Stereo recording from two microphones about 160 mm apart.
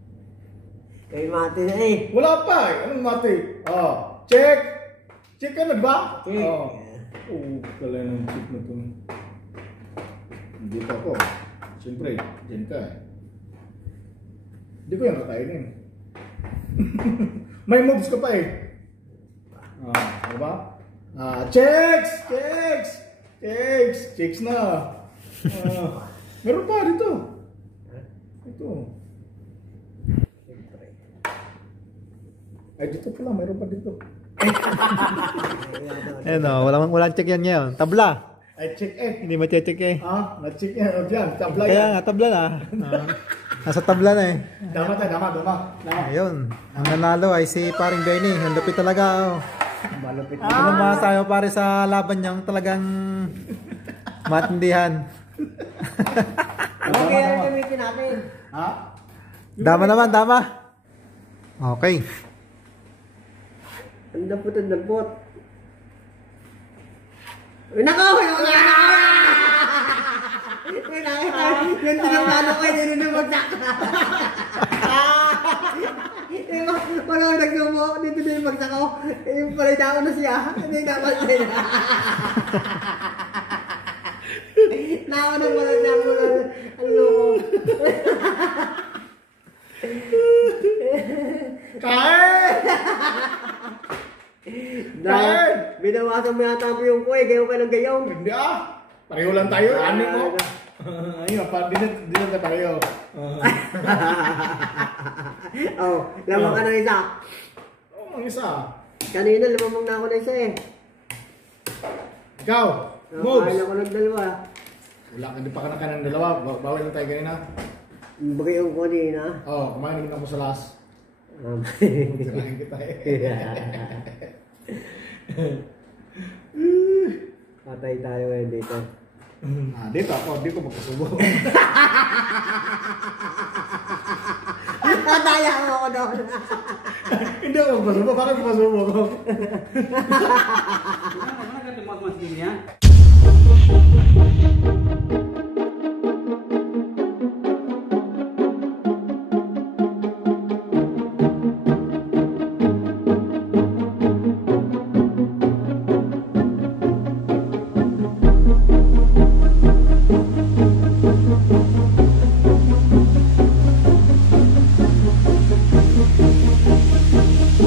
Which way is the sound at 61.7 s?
20° left (ahead or behind).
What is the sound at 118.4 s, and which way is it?
Speech, 30° right (ahead or behind).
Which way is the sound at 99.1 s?
35° left (ahead or behind).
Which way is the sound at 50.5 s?
10° left (ahead or behind).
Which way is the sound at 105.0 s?
15° right (ahead or behind).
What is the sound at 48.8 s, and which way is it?
A man's voice, 20° left (ahead or behind).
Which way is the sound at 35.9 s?
30° left (ahead or behind).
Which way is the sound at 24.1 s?
35° left (ahead or behind).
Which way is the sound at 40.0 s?
25° left (ahead or behind).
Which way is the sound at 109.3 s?
20° right (ahead or behind).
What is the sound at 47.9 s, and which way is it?
Speech, centre (ahead or behind).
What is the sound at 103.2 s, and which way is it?
A man's voice, 25° left (ahead or behind).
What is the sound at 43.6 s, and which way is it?
Speech, 20° left (ahead or behind).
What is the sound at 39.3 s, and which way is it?
Speech, 45° left (ahead or behind).